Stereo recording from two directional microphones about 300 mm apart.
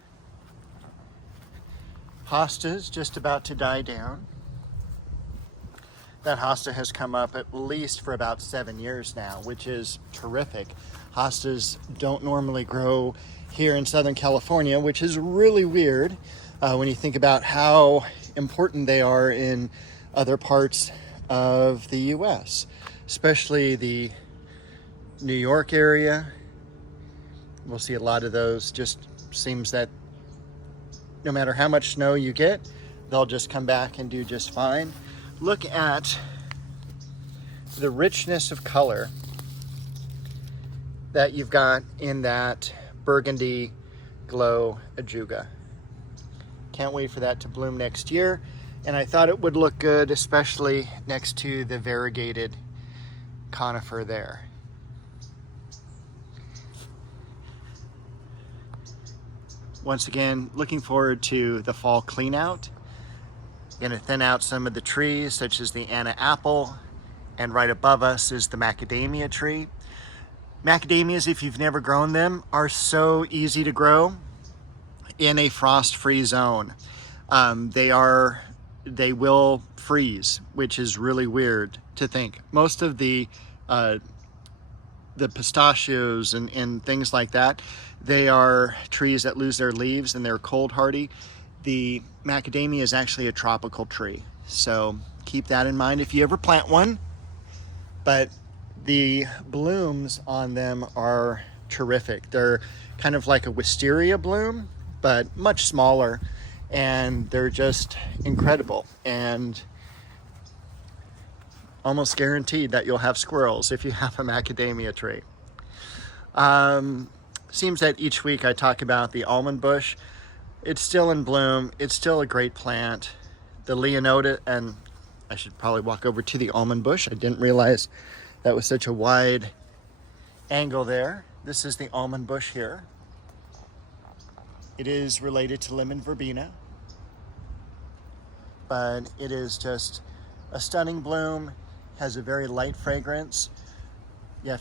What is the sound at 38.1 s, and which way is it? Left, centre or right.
Speech, centre.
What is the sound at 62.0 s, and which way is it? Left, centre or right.
Speech, centre.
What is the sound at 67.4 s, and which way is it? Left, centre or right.
Speech, centre.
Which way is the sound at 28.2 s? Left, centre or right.
Centre.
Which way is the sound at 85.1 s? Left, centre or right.
Right.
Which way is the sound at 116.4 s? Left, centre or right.
Centre.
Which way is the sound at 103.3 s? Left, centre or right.
Centre.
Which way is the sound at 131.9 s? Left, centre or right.
Centre.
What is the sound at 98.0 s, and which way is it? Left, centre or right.
A man's voice, centre.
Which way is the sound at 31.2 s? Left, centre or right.
Centre.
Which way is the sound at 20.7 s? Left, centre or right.
Centre.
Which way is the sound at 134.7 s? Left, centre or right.
Right.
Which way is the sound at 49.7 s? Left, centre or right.
Centre.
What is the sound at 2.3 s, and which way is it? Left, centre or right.
Speech, centre.